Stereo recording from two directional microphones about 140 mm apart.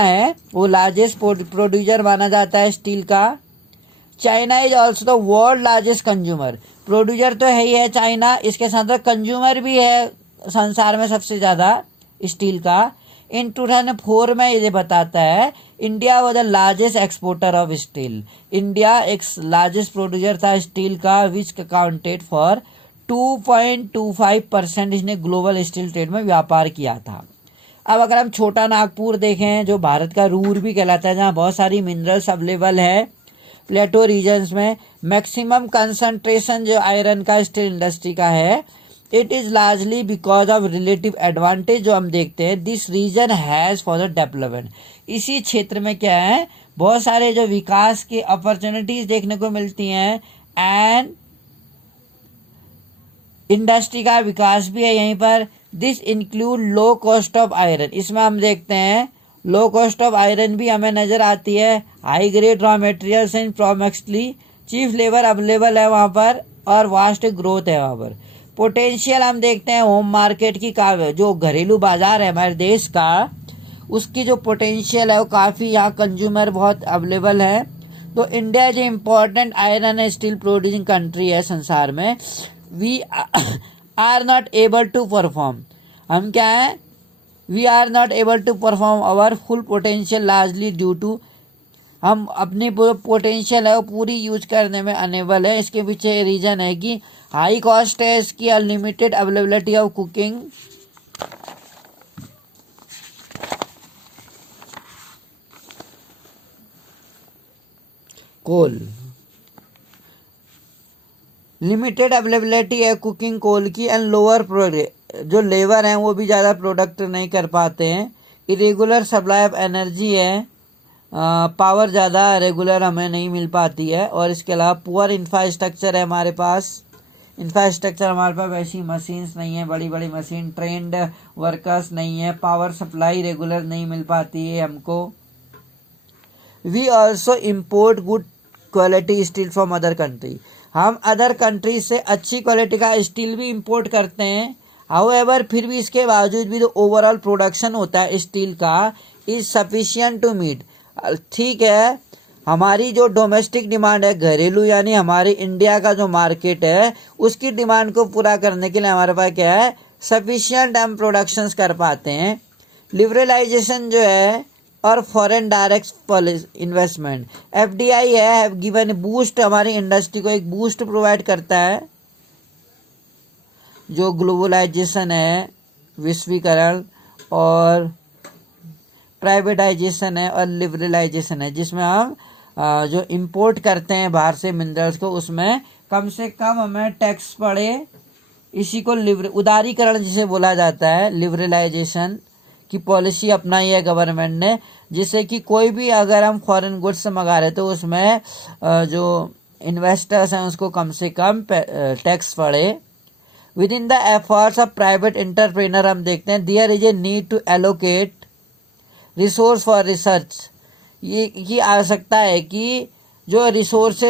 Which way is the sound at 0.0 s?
35° right (ahead or behind).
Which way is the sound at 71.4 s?
45° right (ahead or behind).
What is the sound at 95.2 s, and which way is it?
Speech, 35° right (ahead or behind).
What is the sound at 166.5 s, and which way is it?
Speech, 30° right (ahead or behind).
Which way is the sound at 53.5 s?
40° right (ahead or behind).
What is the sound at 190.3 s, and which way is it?
Speech, 30° right (ahead or behind).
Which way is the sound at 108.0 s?
35° right (ahead or behind).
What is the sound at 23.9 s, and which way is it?
Speech, 40° right (ahead or behind).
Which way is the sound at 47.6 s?
45° right (ahead or behind).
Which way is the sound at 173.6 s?
25° right (ahead or behind).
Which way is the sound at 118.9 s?
30° right (ahead or behind).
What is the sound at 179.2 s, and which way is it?
A man's voice, 30° right (ahead or behind).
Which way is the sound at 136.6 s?
25° right (ahead or behind).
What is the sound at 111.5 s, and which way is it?
Speech, 30° right (ahead or behind).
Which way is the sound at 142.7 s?
35° right (ahead or behind).